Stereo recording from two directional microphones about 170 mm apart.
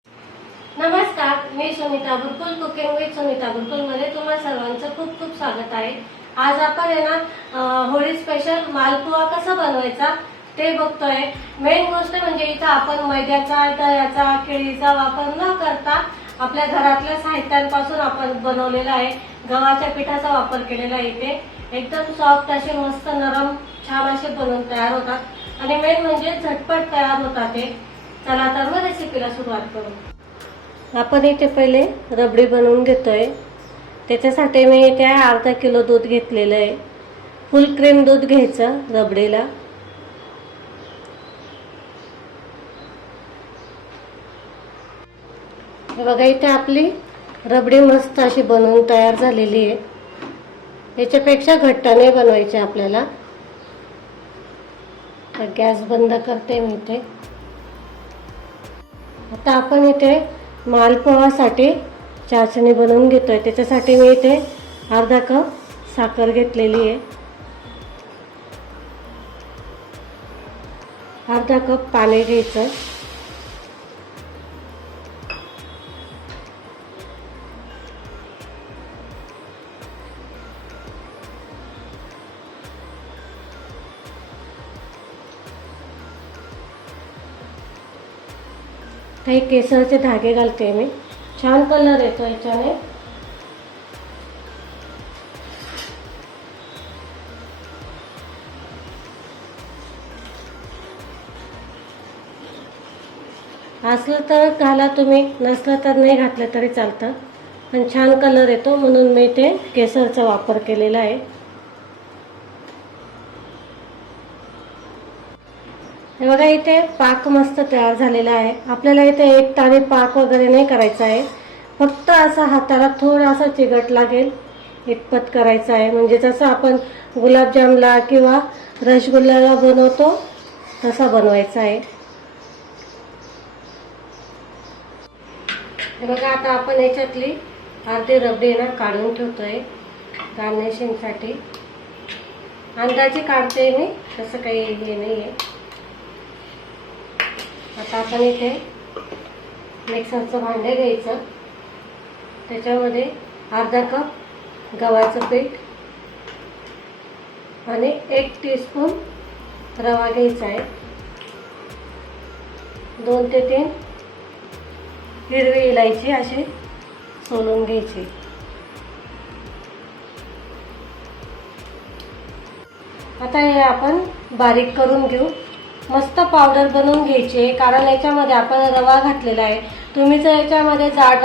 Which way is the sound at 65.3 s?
50° right (ahead or behind).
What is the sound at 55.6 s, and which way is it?
A woman's voice, 45° left (ahead or behind).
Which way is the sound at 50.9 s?
50° left (ahead or behind).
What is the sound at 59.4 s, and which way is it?
Speech, 50° right (ahead or behind).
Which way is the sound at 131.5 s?
50° right (ahead or behind).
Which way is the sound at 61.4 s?
40° right (ahead or behind).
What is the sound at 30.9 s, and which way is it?
A woman's voice, 50° right (ahead or behind).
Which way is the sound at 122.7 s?
65° right (ahead or behind).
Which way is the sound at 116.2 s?
60° right (ahead or behind).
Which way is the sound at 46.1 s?
45° left (ahead or behind).